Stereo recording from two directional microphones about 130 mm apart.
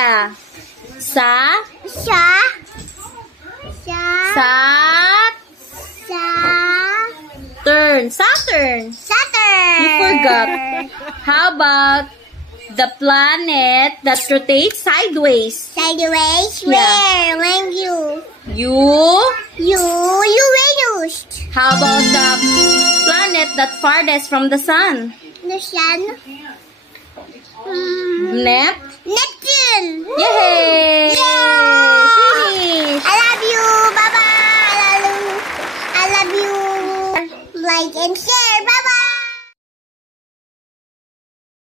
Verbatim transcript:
सा सा Sat Saturn Saturn Saturn You forgot. How about the planet that rotates sideways? Sideways? Where? Yeah. When you You You You Venus. How about the planet that farthest from the sun? The sun um, Nep Neptune. Yay! Yay! Finish. I love you. Bye bye. I love you. I love you. Like and share. Bye bye.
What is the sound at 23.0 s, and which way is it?
A woman's voice, 30° left (ahead or behind).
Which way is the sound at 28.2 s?
30° left (ahead or behind).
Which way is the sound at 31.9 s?
25° right (ahead or behind).